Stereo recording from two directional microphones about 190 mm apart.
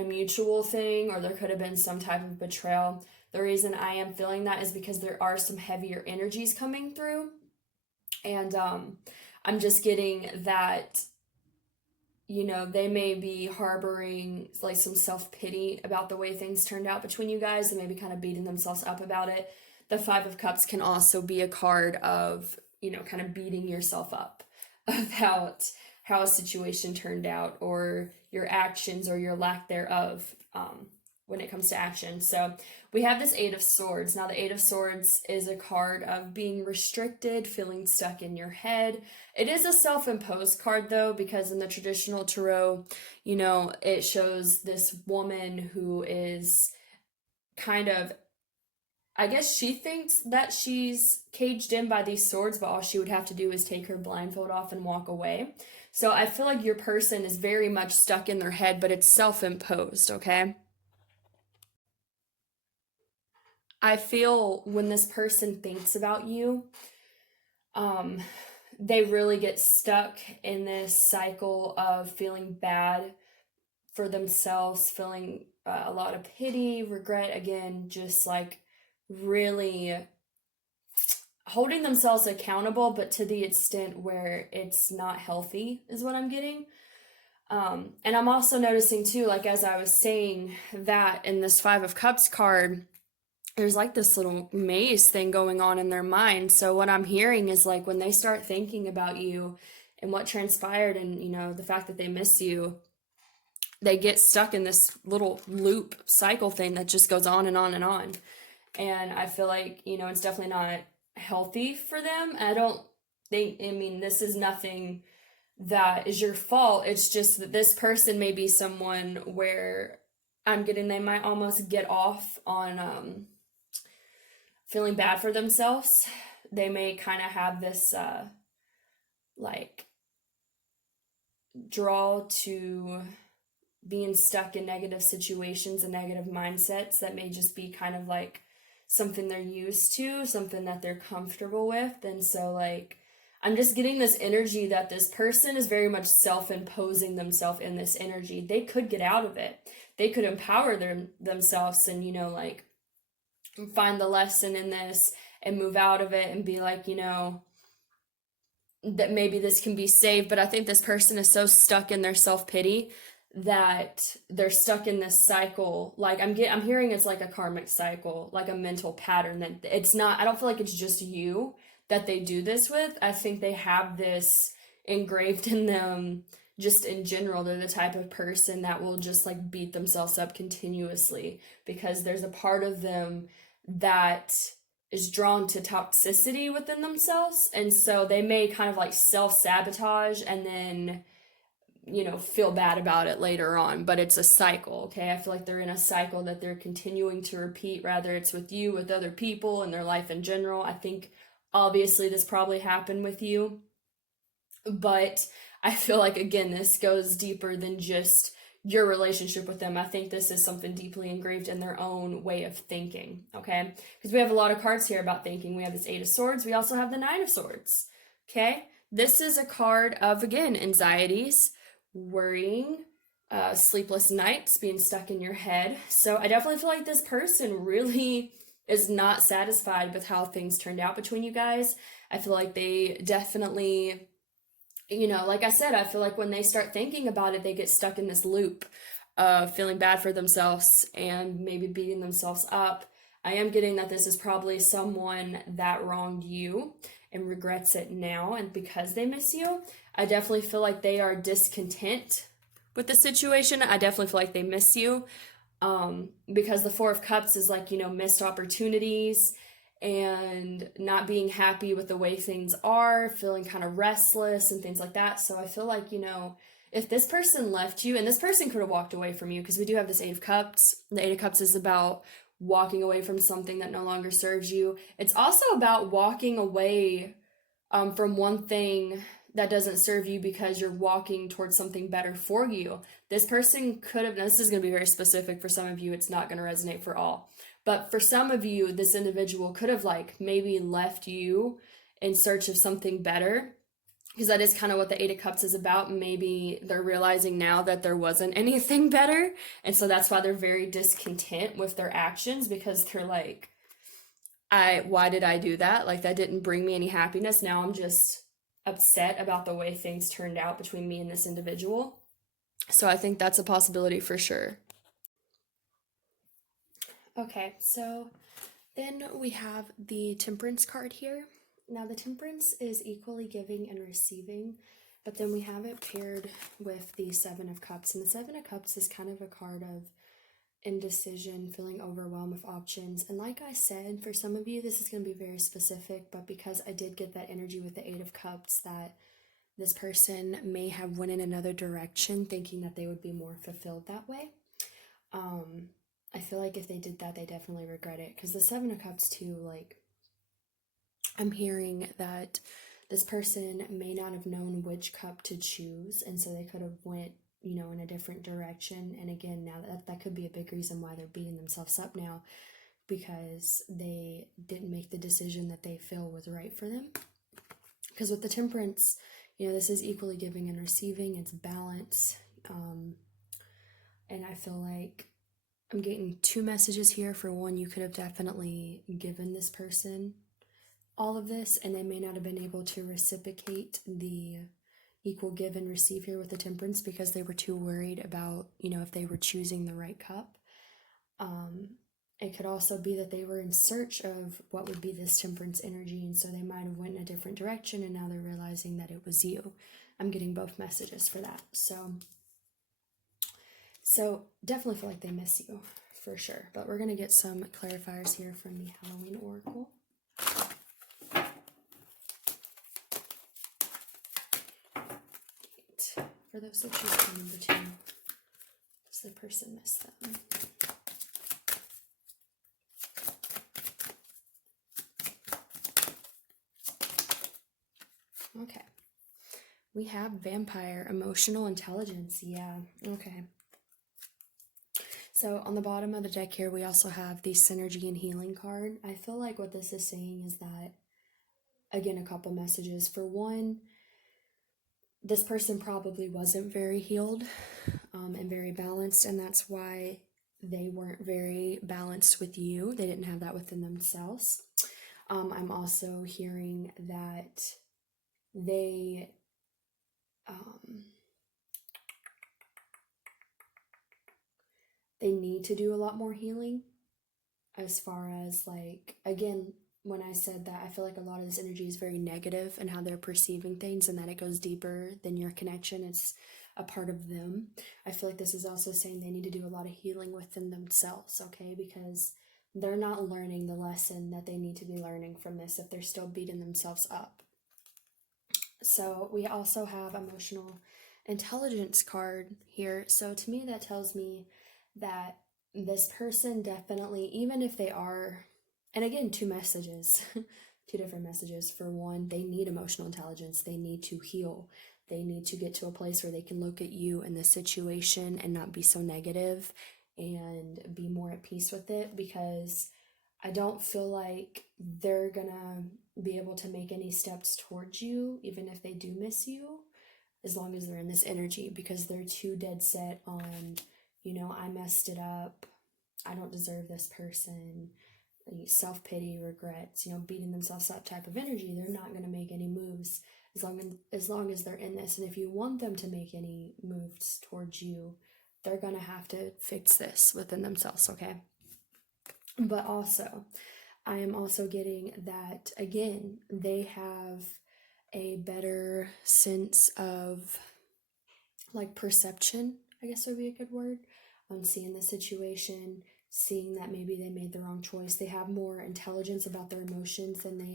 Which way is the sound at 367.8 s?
45° right (ahead or behind).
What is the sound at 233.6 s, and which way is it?
A woman's voice, 50° right (ahead or behind).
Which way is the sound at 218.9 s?
45° right (ahead or behind).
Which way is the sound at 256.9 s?
45° right (ahead or behind).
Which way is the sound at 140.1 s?
40° right (ahead or behind).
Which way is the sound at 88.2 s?
40° right (ahead or behind).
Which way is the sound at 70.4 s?
40° right (ahead or behind).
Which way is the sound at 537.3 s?
40° right (ahead or behind).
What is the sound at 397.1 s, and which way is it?
Speech, 45° right (ahead or behind).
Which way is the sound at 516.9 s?
40° right (ahead or behind).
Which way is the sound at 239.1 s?
60° right (ahead or behind).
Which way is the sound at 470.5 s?
45° right (ahead or behind).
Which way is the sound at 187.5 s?
40° right (ahead or behind).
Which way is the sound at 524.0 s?
40° right (ahead or behind).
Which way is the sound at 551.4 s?
45° right (ahead or behind).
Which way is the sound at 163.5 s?
45° right (ahead or behind).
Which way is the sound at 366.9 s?
10° right (ahead or behind).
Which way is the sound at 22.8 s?
45° right (ahead or behind).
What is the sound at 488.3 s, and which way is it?
Speech, 40° right (ahead or behind).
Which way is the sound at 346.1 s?
45° right (ahead or behind).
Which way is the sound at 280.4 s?
45° right (ahead or behind).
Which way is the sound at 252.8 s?
60° right (ahead or behind).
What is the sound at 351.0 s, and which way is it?
Speech, 45° right (ahead or behind).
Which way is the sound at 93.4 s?
55° right (ahead or behind).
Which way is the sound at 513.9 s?
40° right (ahead or behind).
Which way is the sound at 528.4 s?
40° right (ahead or behind).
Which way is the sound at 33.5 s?
45° right (ahead or behind).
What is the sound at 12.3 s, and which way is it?
A woman's voice, 45° right (ahead or behind).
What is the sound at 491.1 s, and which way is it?
Speech, 50° right (ahead or behind).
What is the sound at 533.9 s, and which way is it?
Speech, 40° right (ahead or behind).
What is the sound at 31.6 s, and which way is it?
A woman's voice, 45° right (ahead or behind).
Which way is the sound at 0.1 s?
40° right (ahead or behind).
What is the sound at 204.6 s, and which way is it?
Speech, 40° right (ahead or behind).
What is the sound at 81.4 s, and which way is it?
Speech, 40° right (ahead or behind).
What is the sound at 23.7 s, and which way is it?
A woman's voice, 45° right (ahead or behind).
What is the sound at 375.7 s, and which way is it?
A woman's voice, 45° right (ahead or behind).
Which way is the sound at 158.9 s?
45° right (ahead or behind).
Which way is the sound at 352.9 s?
45° right (ahead or behind).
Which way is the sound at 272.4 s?
45° right (ahead or behind).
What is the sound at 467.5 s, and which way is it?
Speech, 45° right (ahead or behind).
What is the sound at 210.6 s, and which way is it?
A woman's voice, 45° right (ahead or behind).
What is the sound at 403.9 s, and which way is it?
Speech, 40° right (ahead or behind).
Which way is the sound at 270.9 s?
60° right (ahead or behind).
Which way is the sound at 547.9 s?
45° right (ahead or behind).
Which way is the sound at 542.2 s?
40° right (ahead or behind).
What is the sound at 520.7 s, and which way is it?
Speech, 40° right (ahead or behind).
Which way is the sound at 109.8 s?
40° right (ahead or behind).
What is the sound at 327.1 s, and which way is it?
A woman's voice, 45° right (ahead or behind).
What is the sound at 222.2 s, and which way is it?
A woman's voice, 50° right (ahead or behind).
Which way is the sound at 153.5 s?
45° right (ahead or behind).